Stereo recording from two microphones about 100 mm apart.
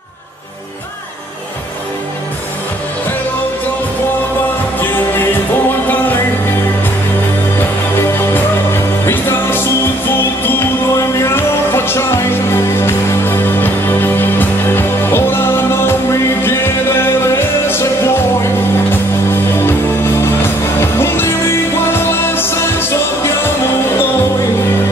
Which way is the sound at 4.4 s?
20° left (ahead or behind).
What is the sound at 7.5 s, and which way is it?
Music, 25° left (ahead or behind).